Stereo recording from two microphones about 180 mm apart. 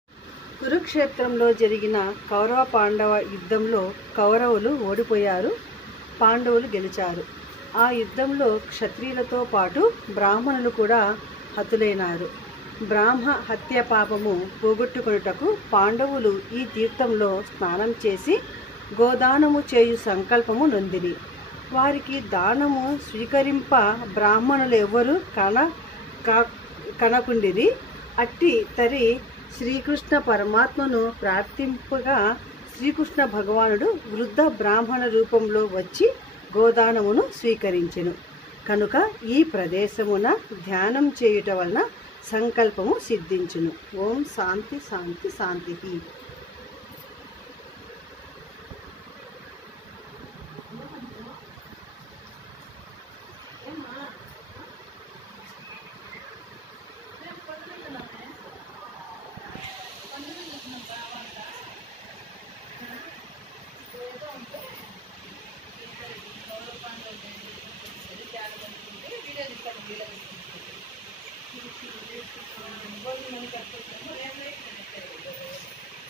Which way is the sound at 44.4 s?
40° left (ahead or behind).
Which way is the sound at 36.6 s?
50° left (ahead or behind).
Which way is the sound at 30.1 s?
75° left (ahead or behind).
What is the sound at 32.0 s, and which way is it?
A woman's voice, 55° left (ahead or behind).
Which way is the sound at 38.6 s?
60° left (ahead or behind).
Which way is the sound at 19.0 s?
50° left (ahead or behind).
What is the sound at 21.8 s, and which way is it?
A woman's voice, 45° left (ahead or behind).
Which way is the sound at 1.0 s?
55° left (ahead or behind).